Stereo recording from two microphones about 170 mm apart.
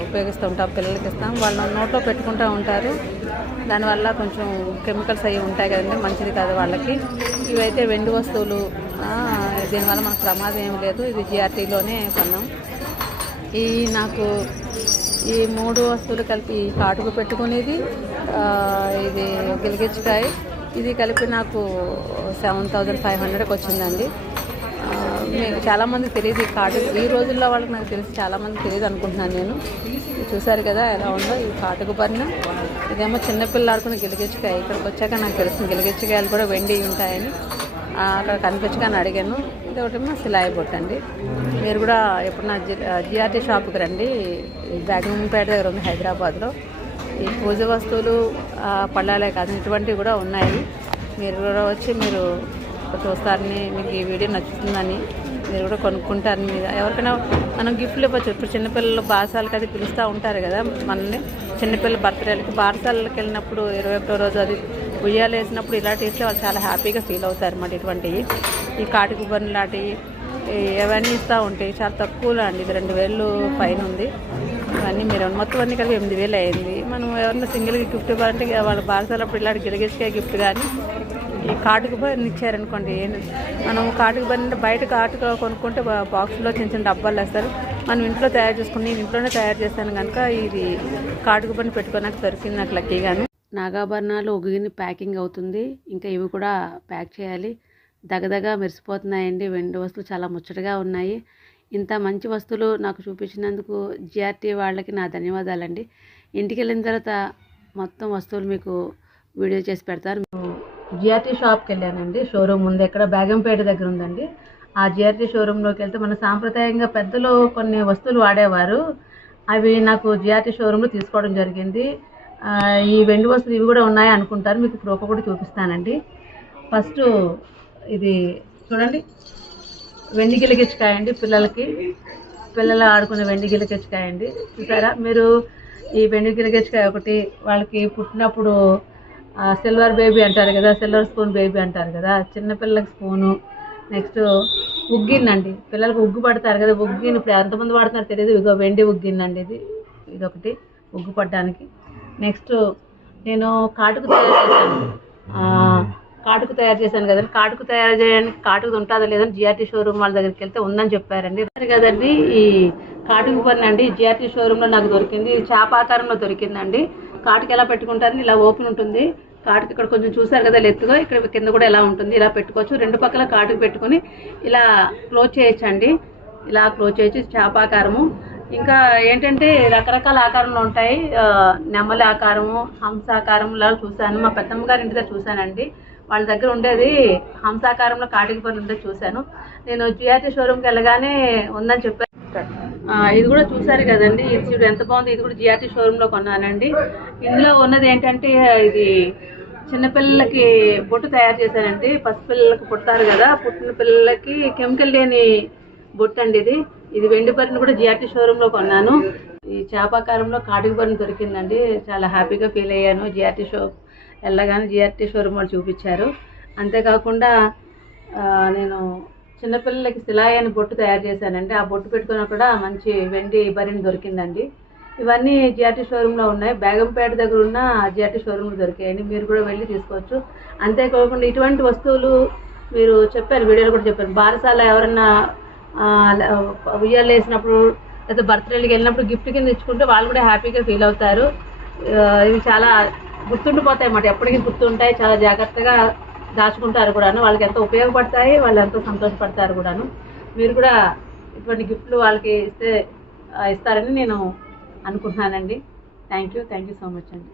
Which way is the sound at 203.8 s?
20° left (ahead or behind).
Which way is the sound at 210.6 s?
25° left (ahead or behind).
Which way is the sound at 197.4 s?
55° left (ahead or behind).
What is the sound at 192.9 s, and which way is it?
A woman's voice, 90° left.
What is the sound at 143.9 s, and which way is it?
A woman's voice, 15° left (ahead or behind).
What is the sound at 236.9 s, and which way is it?
Speech, 55° left (ahead or behind).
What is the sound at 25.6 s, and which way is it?
A woman's voice, 15° left (ahead or behind).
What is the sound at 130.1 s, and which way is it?
A woman's voice, 45° left (ahead or behind).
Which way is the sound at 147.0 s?
35° left (ahead or behind).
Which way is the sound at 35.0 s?
20° left (ahead or behind).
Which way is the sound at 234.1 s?
40° left (ahead or behind).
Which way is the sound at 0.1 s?
20° left (ahead or behind).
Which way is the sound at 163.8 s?
40° left (ahead or behind).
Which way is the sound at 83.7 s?
10° left (ahead or behind).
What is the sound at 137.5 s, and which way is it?
Speech, 50° left (ahead or behind).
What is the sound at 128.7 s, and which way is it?
Speech, 60° left (ahead or behind).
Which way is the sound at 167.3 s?
30° left (ahead or behind).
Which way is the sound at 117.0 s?
15° left (ahead or behind).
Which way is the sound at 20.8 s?
15° left (ahead or behind).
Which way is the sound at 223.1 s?
20° left (ahead or behind).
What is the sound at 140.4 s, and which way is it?
A woman's voice, 20° left (ahead or behind).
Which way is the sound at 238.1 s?
35° left (ahead or behind).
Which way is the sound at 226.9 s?
20° left (ahead or behind).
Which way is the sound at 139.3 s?
20° left (ahead or behind).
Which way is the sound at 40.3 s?
15° left (ahead or behind).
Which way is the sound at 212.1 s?
65° left (ahead or behind).